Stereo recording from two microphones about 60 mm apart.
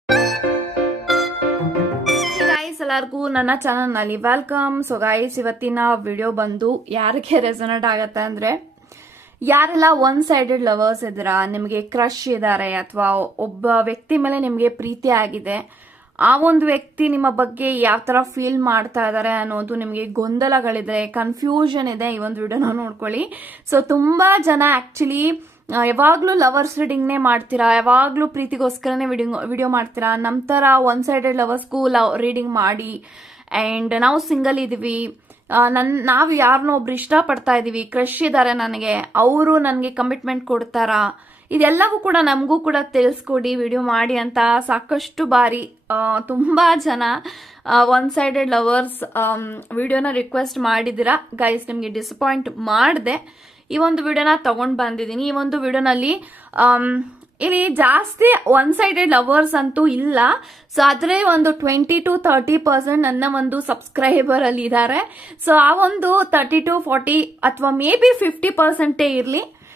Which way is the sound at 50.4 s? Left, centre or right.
Centre.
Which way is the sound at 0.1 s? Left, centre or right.
Centre.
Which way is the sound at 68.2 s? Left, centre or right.
Left.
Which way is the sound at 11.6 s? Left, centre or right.
Right.